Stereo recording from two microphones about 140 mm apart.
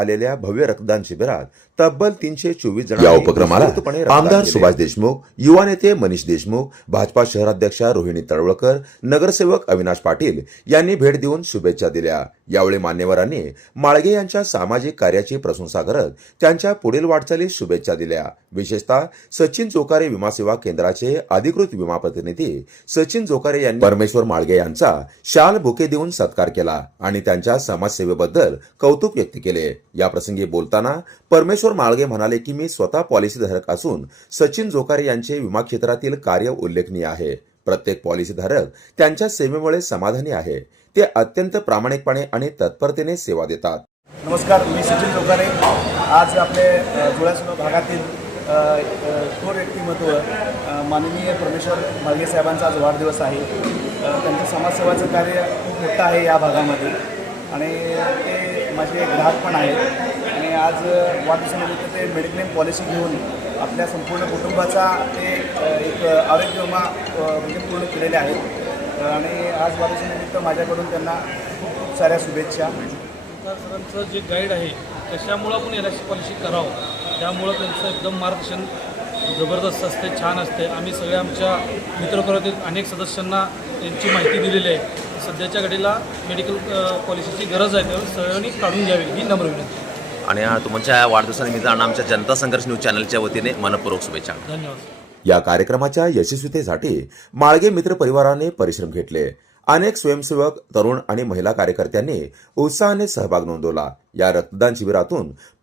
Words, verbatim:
आलेल्या भव्य रक्तदान शिबिरात तब्बल तीनशे चोवीस जण या उपक्रमाला आमदार सुभाष देशमुख, युवा नेते मनीष देशमुख, भाजपा शहराध्यक्षा रोहिणी तळवळकर, नगरसेवक अविनाश पाटील यांनी भेट देऊन शुभेच्छा दिल्या। यावेळी मान्यवरांनी माळगे यांच्या सामाजिक कार्याची प्रशंसा करत त्यांच्या पुढील वाटचालीस शुभेच्छा दिल्या। विशेषतः सचिन जोकारे विमा सेवा केंद्राचे अधिकृत विमा प्रतिनिधी सचिन जोकारे यांनी परमेश्वर माळगे यांचा शाल बुके देऊन सत्कार केला आणि त्यांच्या समाजसेवेबद्दल कौतुक व्यक्त केले। या प्रसंगी बोलताना परमेश्वर माळगे म्हणाले की मी स्वतः पॉलिसीधारक असून सचिन जोकारे यांचे विमा क्षेत्रातील कार्य उल्लेखनीय आहे। प्रत्येक पॉलिसीधारक त्यांच्या सेवेमुळे समाधानी आहे। ते अत्यंत प्रामाणिकपणे आणि तत्परतेने सेवा देतात। नमस्कार, मी सचिन जोकारे। आज आपले जुळ्यासोला भागातील थोर व्यक्तिमत्व माननीय परमेश्वर माळगे साहेबांचा आज वाढदिवस आहे। त्यांचं समाजसेवाचं कार्य खूप मोठं आहे या भागामध्ये आणि ते माझे ग्राहक पण आहेत आणि आज वाढदिवसानिमित्त ते मेडिक्लेम पॉलिसी घेऊन आपल्या संपूर्ण कुटुंबाचा ते एक आरोग्य विमा म्हणजे पूर्ण केलेले आहेत आणि आज वाढदिवसानिमित्त माझ्याकडून त्यांना खूप खूप साऱ्या शुभेच्छा। सरांचं जे गाईड आहे त्याच्यामुळं आपण एल आय सी पॉलिसी करावं, त्यामुळं त्यांचं एकदम मार्गदर्शन जबरदस्त असते, छान असते। आम्ही सगळ्या आमच्या मित्रकर्त्यातील अनेक सदस्यांना त्यांची माहिती दिलेली आहे। सध्याच्या घडीला मेडिकल पॉलिसीची गरज आहे, त्यामुळे सगळ्यांनी काढून घ्यावी ही नम्र विनंती। आणि तुमच्या वाढदिवसानिमित्त आमच्या जनता संघर्ष न्यूज चॅनलच्या वतीने मनपूर्वक शुभेच्छा। धन्यवाद। या कार्यक्रमाच्या यशस्वीतेसाठी माळगे मित्र परिवाराने परिश्रम घेतले। अनेक स्वयंसेवक, तरुण आणि महिला कार्यकर्त्यांनी उत्साहाने सहभाग नोंदवला। या रक्तदान शिबिरातून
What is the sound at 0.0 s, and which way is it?
Speech, 15° right (ahead or behind).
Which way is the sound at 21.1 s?
20° right (ahead or behind).